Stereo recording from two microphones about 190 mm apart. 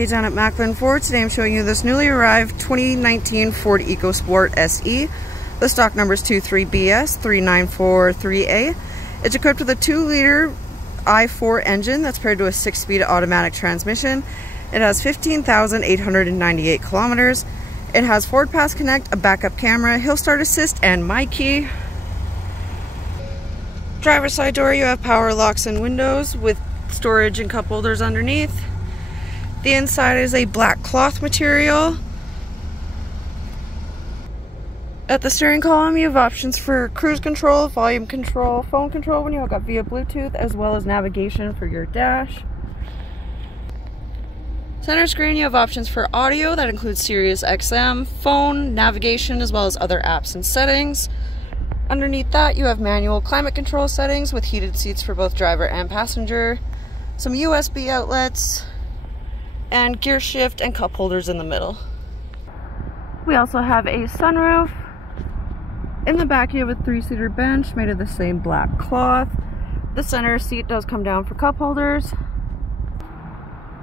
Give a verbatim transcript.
Down at Macklin Ford. Today I'm showing you this newly arrived twenty nineteen Ford EcoSport S E. The stock number is two three B S three nine four three A. It's equipped with a two liter i four engine that's paired to a six speed automatic transmission. It has fifteen thousand eight hundred ninety-eight kilometers. It has Ford Pass Connect, a backup camera, Hill Start Assist, and My Key. Driver's side door, you have power locks and windows with storage and cup holders underneath. The inside is a black cloth material. At the steering column, you have options for cruise control, volume control, phone control when you hook up via Bluetooth, as well as navigation for your dash. Center screen, you have options for audio that includes Sirius X M, phone, navigation, as well as other apps and settings. Underneath that, you have manual climate control settings with heated seats for both driver and passenger, some U S B outlets, and gear shift and cup holders in the middle. We also have a sunroof. In the back you have a three-seater bench made of the same black cloth. The center seat does come down for cup holders.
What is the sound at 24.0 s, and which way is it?
Speech, 5° left (ahead or behind).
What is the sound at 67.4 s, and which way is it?
Speech, 90° left.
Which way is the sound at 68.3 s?
15° left (ahead or behind).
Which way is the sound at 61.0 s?
35° left (ahead or behind).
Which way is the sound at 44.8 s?
25° left (ahead or behind).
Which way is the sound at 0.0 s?
15° left (ahead or behind).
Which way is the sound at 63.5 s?
15° left (ahead or behind).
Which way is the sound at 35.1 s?
10° left (ahead or behind).